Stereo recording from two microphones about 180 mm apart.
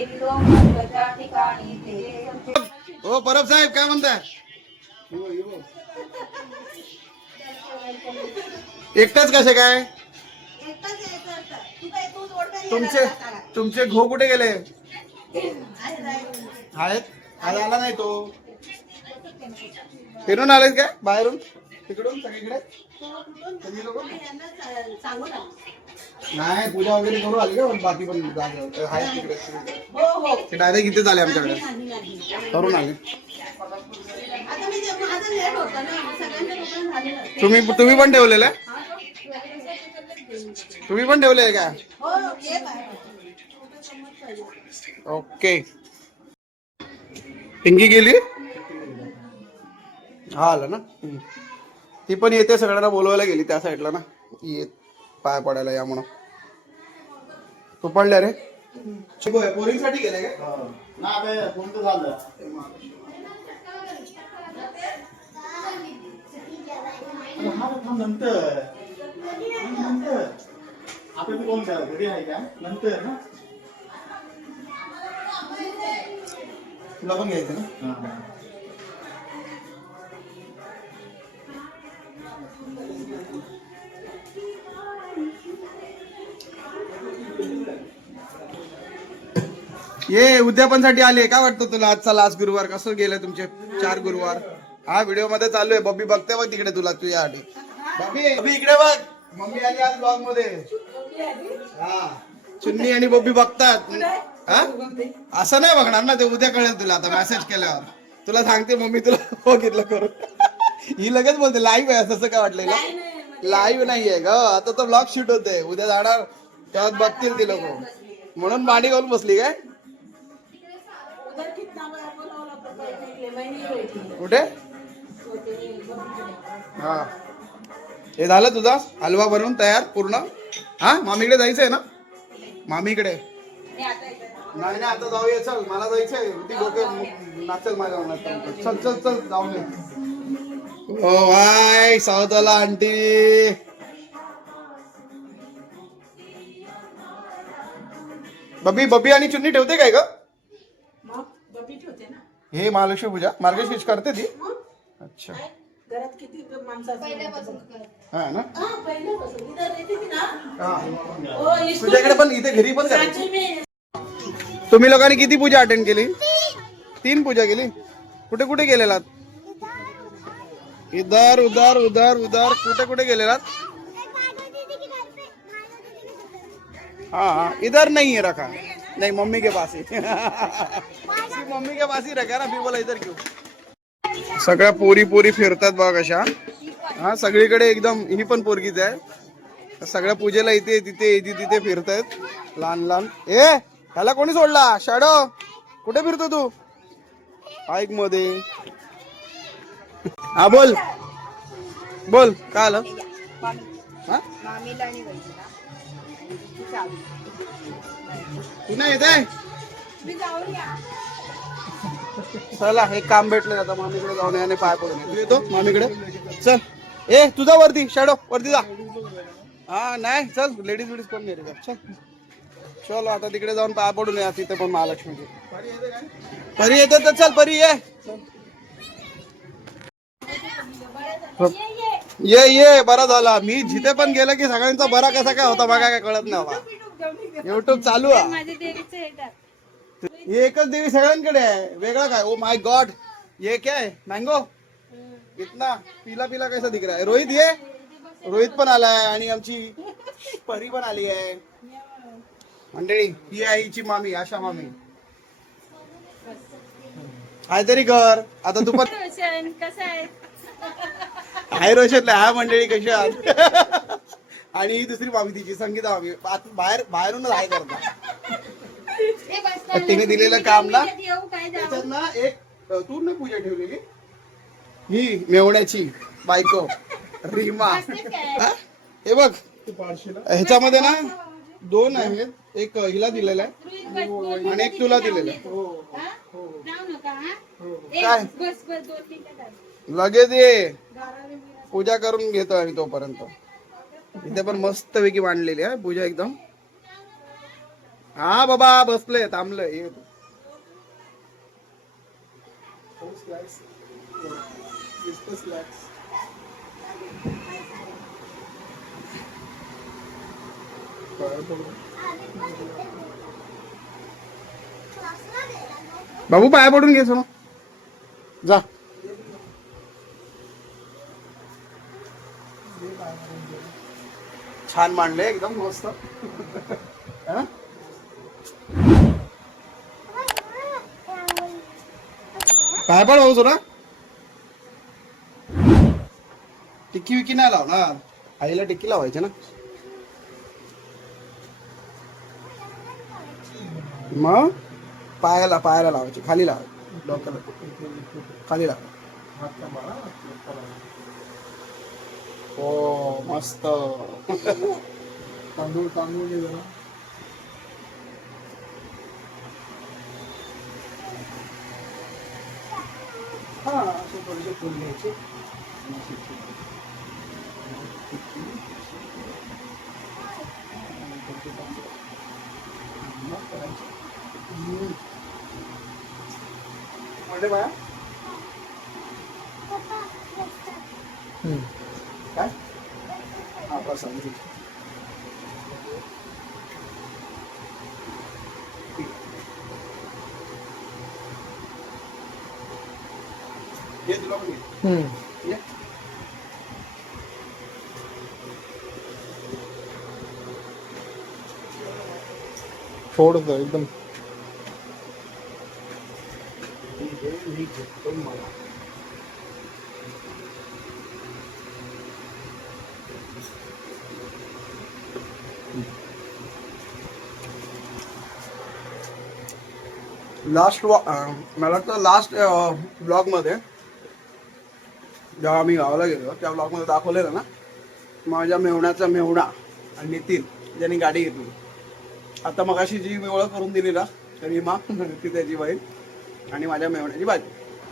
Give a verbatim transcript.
हो परब साहेब काय म्हणताय? एकटाच कसे काय? तुमचे तुमचे घो कुठे गेले आहेत? आज आला नाही तो. फिरून आलेत काय बाहेरून तिकडून सगळीकडे? नाही पूजा वगैरे करू आली का? बाकी पण आहेत तिकडे डायरेक्ट इथेच आले आमच्याकडे करून आले. तुम्ही तुम्ही पण ठेवलेलं आहे? तुम्ही पण ठेवले आहे का? ओके. पिंकी गेली? हा आला ना. ती पण येते सगळ्यांना बोलवायला गेली त्या साईडला ना, येत पाय पडायला या म्हणून. तू पडल्या रे? पोरींसाठी गेले काय? कोणतं झालं? नंतर नंतर आपण कोण करा घरी आहे का? नंतर ना तुला पण घ्यायचं ना. ये उद्यापनसाठी आले काय वाटतं तुला? आजचा लास्ट गुरुवार कसं गेलं तुमचे चार गुरुवार? हा व्हिडिओ मध्ये चालू आहे. बॉबी बघते बघ तिकडे तुला तुझ्यासाठी. बॉबी बॉबी इकडे बघ. मम्मी आली आज ब्लॉग मध्ये. हा चुन्नी आणि बॉबी बघतात. हा असं नाही बघणार ना ते, उद्या कळेल तुला. आता मेसेज केल्यावर तुला सांगते मम्मी तुला बघितलं करून. ही लगेच बोलते लाईव्ह आहे असं काय वाटलं? लाईव्ह नाहीये ग, आता तो ब्लॉग शूट होते. उद्या जाणार तेव्हा बघतील ती लोक, म्हणून माडी घालून बसली काय? कुठे? हा हे झालं तुझा हलवा बनवून तयार पूर्ण? हा मामीकडे जायचंय ना? मामीकडे नाही ना आता जाऊया. चल मला जायचंय. ती लोक नाचल माझ्या. चल चल चल जाऊन ये. ओ वाय सावताला आंटी. बबी बबी आणि चुन्नी ठेवते काय ग? हे महालक्ष्मी पूजा मार्गशीर्ष करते ती? अच्छा. घरात किती माणसं हा ना? तुझ्याकडे पण इथे घरी पण करायची? तुम्ही लोकांनी किती पूजा अटेंड केली? तीन पूजा केली. कुठे कुठे गेलेलात? इधर उधर उधर उधर कुठे कुठे गेलेलात? हाँ इधर नहीं है रखा. नहीं मम्मी के पास ही. मम्मी के पास ही रखा ना, फिर बोला इधर क्यों? सगळ्या पोरी पोरी फिरतात बघ अशा. हा सगळीकडे एकदम. ही पण पोरगीच आहे. सगळ्या पूजेला इथे तिथे इथे तिथे फिरतायत लहान लहान. ए ह्याला कोणी सोडला? शॅडो कुठे फिरतो तू? ऐक मध्ये. हा बोल बोल काय आलं? तू नाही येते? चला एक काम भेटलं आता मामीकडे जाऊन याने पाय पडून येतो मामीकडे. चल ए तुझा वरती शॅडो वरती जा. हा नाही चल लेडीज बिडीज कोण नाही रे. चल चलो आता तिकडे जाऊन पाया पडून या तिथे पण महालक्ष्मीची. परी येते तर चल परी ये ये ये बरा झाला. मी जिथे पण गेलं की सगळ्यांचा बरा कसा काय होता बघा काय कळत नाही बाबा. युट्यूब चालू आहे. एकच देवी सगळ्यांकडे आहे वेगळा काय. ओ माय गॉड ये क्या है मँगो इतना पिला पिला कैसा दिख रहा है. रोहित ये रोहित पण आलाय आणि आमची परी पण आली आहे मंडळी. ही आहे हिची मामी आशा मामी. काहीतरी कर आता तू पण. कसं आहे हाय रोशन हा मंडळी कशी आहात. आणि ही दुसरी मामी तिची संगीता मामी बाहेर बाहेरूनच हाय करता. तिने दिलेलं काम ना त्याच्यात ना एक तू ना पूजा ठेवलेली ही मेवण्याची बायको रीमा. हे बघ ह्याच्यामध्ये ना दोन आहेत. एक हिला दिलेला आहे आणि एक तुला दिलेला आहे. काय लगेच ये पूजा करून घेतो आणि तोपर्यंत इथे पण मस्त पैकी मांडलेली आहे पूजा एकदम. हा बाबा बसले थांबलं. ये बाबू पाया पडून घे सोनो जा. छान मांडले एकदम मस्त. पाया पड भाऊ सोना. टिक्की विक्की नाही लावणार आईला टिक्की लावायची ना मग पायाला पायाला लावायची खाली लावायची डोक्याला खाली लावा. हो मस्त. तांदूळ तांदूळ हा असे थोडेसे फुल घ्यायचे. बाया काय हा प्रसाद ये तुला पण घे. थोडं एकदम लास्ट मला वाटतं लास्ट ब्लॉग मध्ये जेव्हा आम्ही गावाला गेलो त्या ब्लॉग मध्ये दाखवलेलं ना माझ्या मेवण्याचा मेवणा आणि नितीन ज्यांनी गाडी घेतली. आता मग अशी जी मी ओळख करून दिली ना तरी मा ती त्याची बहीण आणि माझ्या मेवण्याची बायको.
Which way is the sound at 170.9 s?
50° left (ahead or behind).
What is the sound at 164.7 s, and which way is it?
A man's voice, 10° left (ahead or behind).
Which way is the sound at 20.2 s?
5° left (ahead or behind).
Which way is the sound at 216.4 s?
45° right (ahead or behind).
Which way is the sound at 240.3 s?
40° right (ahead or behind).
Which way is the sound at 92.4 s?
5° right (ahead or behind).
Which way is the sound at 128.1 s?
10° left (ahead or behind).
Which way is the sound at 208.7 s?
70° right (ahead or behind).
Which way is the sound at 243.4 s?
Centre (ahead or behind).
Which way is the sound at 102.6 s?
65° right (ahead or behind).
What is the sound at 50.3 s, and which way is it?
A man's voice, 5° left (ahead or behind).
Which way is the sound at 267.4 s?
Centre (ahead or behind).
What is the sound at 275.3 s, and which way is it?
Speech, 40° right (ahead or behind).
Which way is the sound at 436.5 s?
Centre (ahead or behind).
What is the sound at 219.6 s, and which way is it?
Speech, 5° right (ahead or behind).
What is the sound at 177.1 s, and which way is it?
Speech, 5° right (ahead or behind).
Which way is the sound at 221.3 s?
40° right (ahead or behind).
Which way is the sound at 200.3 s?
25° right (ahead or behind).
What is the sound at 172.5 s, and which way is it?
A man's voice, 15° left (ahead or behind).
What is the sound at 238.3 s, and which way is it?
A man's voice, centre (ahead or behind).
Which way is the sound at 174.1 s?
35° right (ahead or behind).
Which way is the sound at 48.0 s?
25° left (ahead or behind).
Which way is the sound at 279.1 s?
65° right (ahead or behind).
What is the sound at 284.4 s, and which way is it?
Speech, 65° right (ahead or behind).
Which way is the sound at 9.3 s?
25° right (ahead or behind).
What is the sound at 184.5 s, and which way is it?
A man's voice, centre (ahead or behind).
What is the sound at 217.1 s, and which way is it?
A man's voice, 35° right (ahead or behind).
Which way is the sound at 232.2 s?
Centre (ahead or behind).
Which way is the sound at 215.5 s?
35° right (ahead or behind).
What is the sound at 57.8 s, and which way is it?
A man's voice, 10° right (ahead or behind).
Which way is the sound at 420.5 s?
5° left (ahead or behind).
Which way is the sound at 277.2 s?
20° right (ahead or behind).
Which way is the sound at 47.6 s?
40° left (ahead or behind).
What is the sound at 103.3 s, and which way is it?
A man's voice, 45° right (ahead or behind).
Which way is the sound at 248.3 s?
20° right (ahead or behind).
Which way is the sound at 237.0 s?
20° left (ahead or behind).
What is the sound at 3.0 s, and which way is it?
A man's voice, 30° right (ahead or behind).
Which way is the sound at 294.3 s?
5° left (ahead or behind).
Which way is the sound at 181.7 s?
Centre (ahead or behind).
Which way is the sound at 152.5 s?
10° right (ahead or behind).